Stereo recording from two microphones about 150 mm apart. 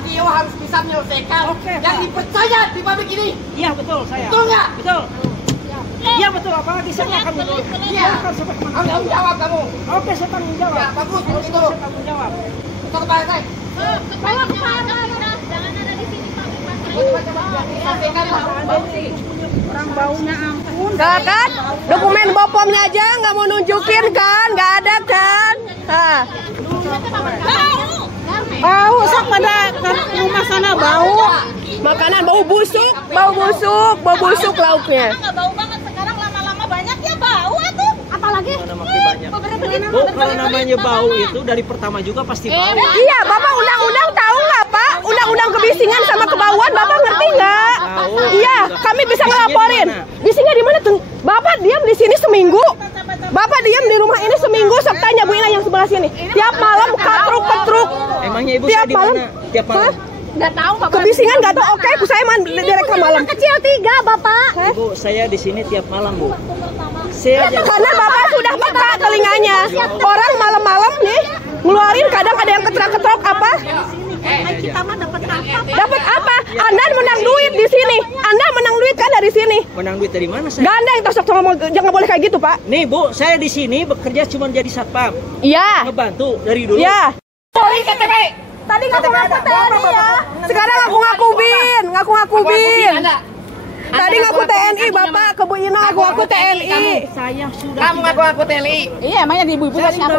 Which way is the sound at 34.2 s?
Centre (ahead or behind).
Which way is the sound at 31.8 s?
45° right (ahead or behind).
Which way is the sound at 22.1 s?
20° right (ahead or behind).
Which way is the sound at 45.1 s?
5° left (ahead or behind).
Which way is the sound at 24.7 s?
10° right (ahead or behind).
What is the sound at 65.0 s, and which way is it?
Speech, 15° right (ahead or behind).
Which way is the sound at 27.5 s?
Centre (ahead or behind).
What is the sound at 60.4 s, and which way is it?
Speech, 5° right (ahead or behind).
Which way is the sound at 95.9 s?
35° right (ahead or behind).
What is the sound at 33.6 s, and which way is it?
Speech, 10° left (ahead or behind).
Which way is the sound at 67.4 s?
25° right (ahead or behind).